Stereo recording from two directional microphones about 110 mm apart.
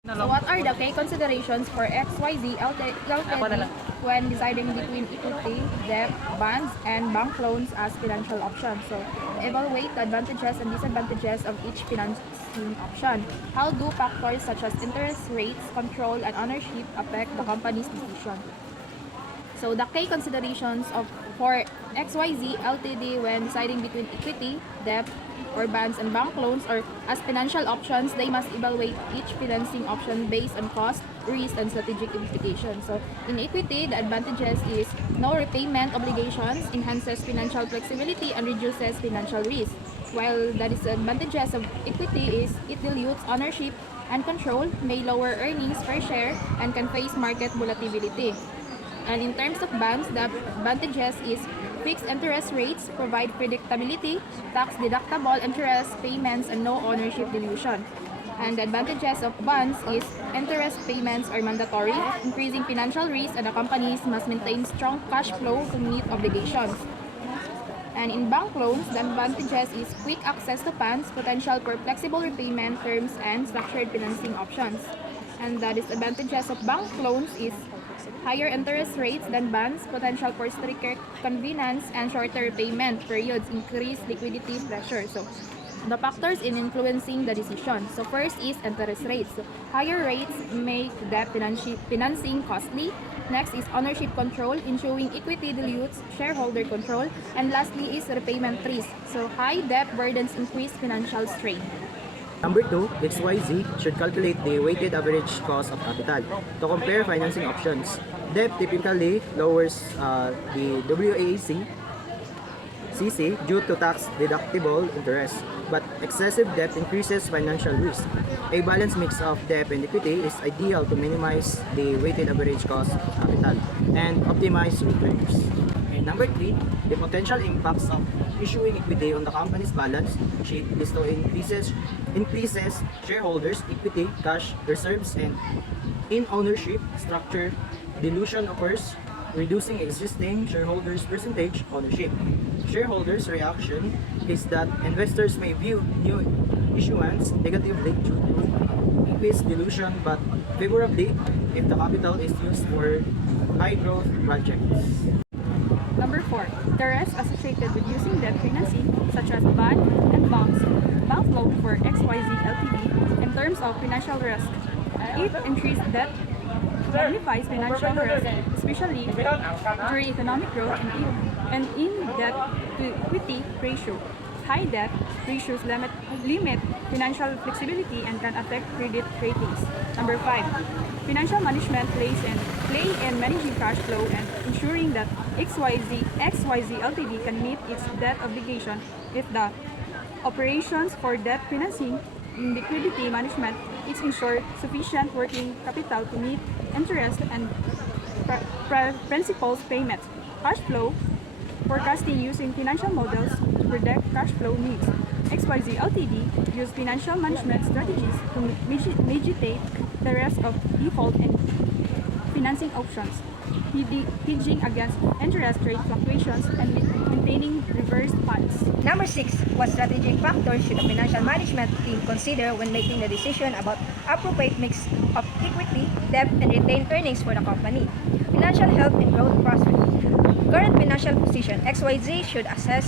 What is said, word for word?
So what are the key considerations for X Y Z L T D when deciding between equity, debt, bonds, and bank loans as financial options? So evaluate the advantages and disadvantages of each financing option. How do factors such as interest rates, control, and ownership affect the company's decision? So the key considerations of for X Y Z L T D when deciding between equity, debt, or bonds and bank loans or as financial options, they must evaluate each financing option based on cost, risk, and strategic implications. So in equity, the advantages is no repayment obligations, enhances financial flexibility, and reduces financial risk. While the disadvantages of equity is it dilutes ownership and control, may lower earnings per share, and can face market volatility. And in terms of bonds, the advantages is fixed interest rates, provide predictability, tax-deductible interest payments, and no ownership dilution. And the advantages of bonds is interest payments are mandatory, increasing financial risk, and the companies must maintain strong cash flow to meet obligations. And in bank loans, the advantages is quick access to funds, potential for flexible repayment terms, and structured financing options. And the disadvantages of bank loans is higher interest rates than bonds, potential for stricter convenience, and shorter repayment periods, increased liquidity pressure. So, the factors in influencing the decision. So, first is interest rates. So, higher rates make debt financing costly. Next is ownership control, ensuring equity dilutes shareholder control. And lastly is repayment risk. So, high debt burdens increase financial strain. Number two, X Y Z should calculate the weighted average cost of capital to compare financing options. Debt typically lowers uh, the W A C C due to tax-deductible interest, but excessive debt increases financial risk. A balanced mix of debt and equity is ideal to minimize the weighted average cost of capital and optimize returns. And number three, the potential impacts of issuing equity on the company's balance sheet is to increases increases shareholders' equity, cash reserves, and in ownership structure. Dilution occurs, reducing existing shareholders' percentage ownership. Shareholders' reaction is that investors may view new issuance negatively due to increased dilution, but favorably if the capital is used for high-growth projects. Number four, the risks associated with using debt financing, such as bond and bonds, bank loan for X Y Z L T D, in terms of financial risk. It increased debt magnifies financial risk, especially during economic growth and in debt to equity ratio. High debt ratios limit, limit financial flexibility and can affect credit ratings. Number five, financial management plays in, play in managing cash flow and ensuring that X Y Z L T D can meet its debt obligation. If the operations for debt financing in liquidity management is ensure sufficient working capital to meet interest and principal payments. Cash flow forecasting using financial models to predict cash flow needs. X Y Z L T D use financial management strategies to mitigate the risk of default in financing options, hedging against interest rate fluctuations, and maintaining reverse funds. Number six, what strategic factors should the financial management team consider when making the decision about appropriate mix of equity, debt, and retained earnings for the company? Financial health and growth prospects. Current financial position. X Y Z should assess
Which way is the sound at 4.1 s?
20° left (ahead or behind).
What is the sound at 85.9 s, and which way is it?
A woman's voice, 20° left (ahead or behind).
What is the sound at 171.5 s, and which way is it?
Speech, 15° left (ahead or behind).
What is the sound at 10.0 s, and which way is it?
Speech, 20° left (ahead or behind).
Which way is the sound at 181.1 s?
20° left (ahead or behind).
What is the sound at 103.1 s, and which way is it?
Speech, 15° left (ahead or behind).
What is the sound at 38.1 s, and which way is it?
A woman's voice, 15° left (ahead or behind).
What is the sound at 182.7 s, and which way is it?
Speech, 20° left (ahead or behind).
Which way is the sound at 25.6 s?
20° left (ahead or behind).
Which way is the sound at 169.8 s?
15° left (ahead or behind).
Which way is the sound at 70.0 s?
20° left (ahead or behind).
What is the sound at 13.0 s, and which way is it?
Speech, 30° left (ahead or behind).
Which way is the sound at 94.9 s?
25° left (ahead or behind).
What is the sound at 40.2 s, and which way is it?
A woman's voice, 15° left (ahead or behind).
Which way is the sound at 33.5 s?
20° left (ahead or behind).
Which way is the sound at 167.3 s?
15° left (ahead or behind).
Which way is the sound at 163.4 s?
15° left (ahead or behind).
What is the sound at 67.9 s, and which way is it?
A woman's voice, 20° left (ahead or behind).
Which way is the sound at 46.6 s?
15° left (ahead or behind).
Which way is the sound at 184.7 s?
20° left (ahead or behind).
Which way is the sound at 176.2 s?
20° left (ahead or behind).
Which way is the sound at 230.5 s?
5° left (ahead or behind).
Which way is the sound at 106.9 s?
10° left (ahead or behind).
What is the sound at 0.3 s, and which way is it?
A woman's voice, 20° left (ahead or behind).